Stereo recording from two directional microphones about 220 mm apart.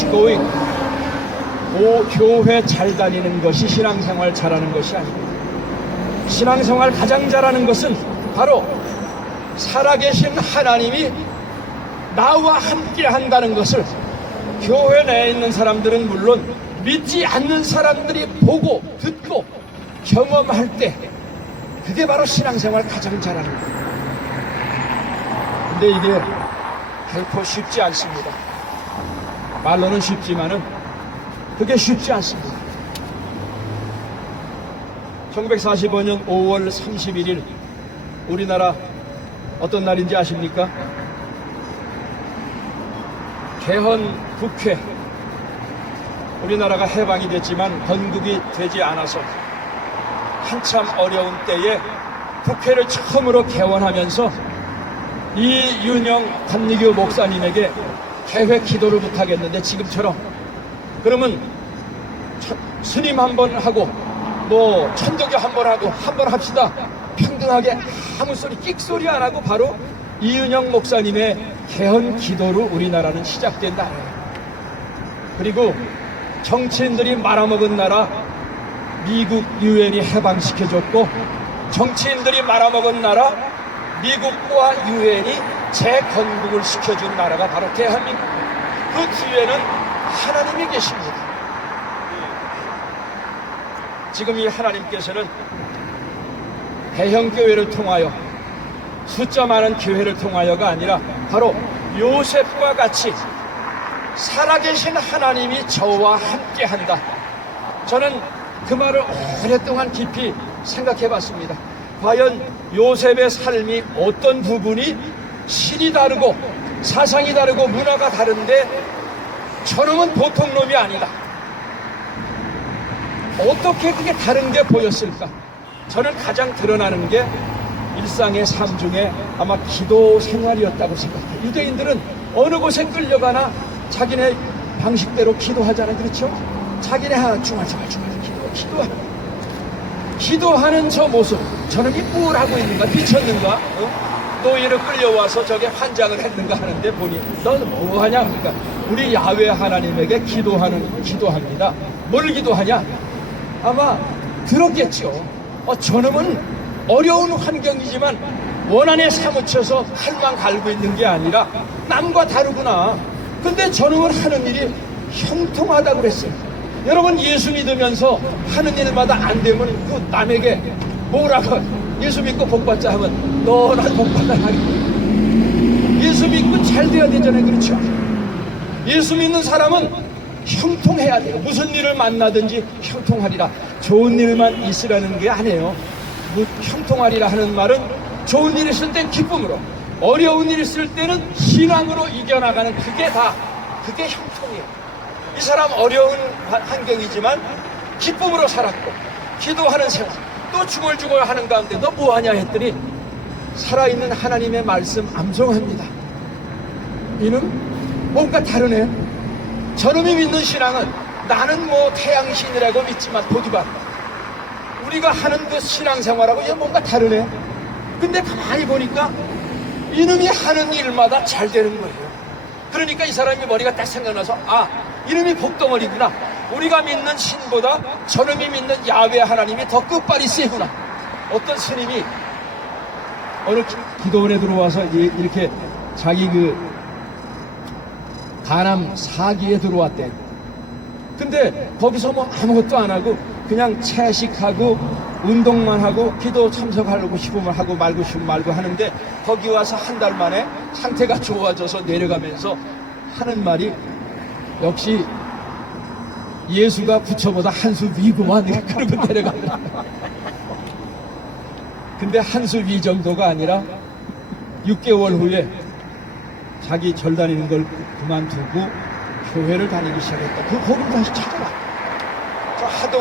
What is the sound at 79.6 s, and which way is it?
A man's voice, 35° right (ahead or behind).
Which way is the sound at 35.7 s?
35° right (ahead or behind).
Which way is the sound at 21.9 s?
40° right (ahead or behind).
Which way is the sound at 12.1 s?
35° right (ahead or behind).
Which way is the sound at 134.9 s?
35° right (ahead or behind).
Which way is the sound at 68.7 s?
35° right (ahead or behind).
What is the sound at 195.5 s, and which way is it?
A man's voice, 35° right (ahead or behind).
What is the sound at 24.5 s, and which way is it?
Vehicle, 45° left (ahead or behind).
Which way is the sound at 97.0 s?
40° right (ahead or behind).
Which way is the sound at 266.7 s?
35° right (ahead or behind).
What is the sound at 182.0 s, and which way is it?
A man's voice, 35° right (ahead or behind).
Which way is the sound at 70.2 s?
35° right (ahead or behind).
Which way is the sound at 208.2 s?
35° right (ahead or behind).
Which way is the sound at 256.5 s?
35° right (ahead or behind).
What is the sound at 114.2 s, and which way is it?
Speech, 35° right (ahead or behind).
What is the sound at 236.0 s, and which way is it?
Speech, 40° right (ahead or behind).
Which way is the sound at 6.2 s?
35° right (ahead or behind).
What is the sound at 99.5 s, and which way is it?
A man's voice, 35° right (ahead or behind).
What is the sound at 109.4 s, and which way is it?
A man's voice, 35° right (ahead or behind).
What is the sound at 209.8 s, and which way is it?
Speech, 35° right (ahead or behind).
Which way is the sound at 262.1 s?
40° right (ahead or behind).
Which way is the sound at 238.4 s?
40° right (ahead or behind).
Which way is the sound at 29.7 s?
35° right (ahead or behind).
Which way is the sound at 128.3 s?
35° right (ahead or behind).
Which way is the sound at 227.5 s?
40° right (ahead or behind).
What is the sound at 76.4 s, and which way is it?
A man's voice, 35° right (ahead or behind).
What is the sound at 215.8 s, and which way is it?
Speech, 35° right (ahead or behind).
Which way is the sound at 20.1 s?
35° right (ahead or behind).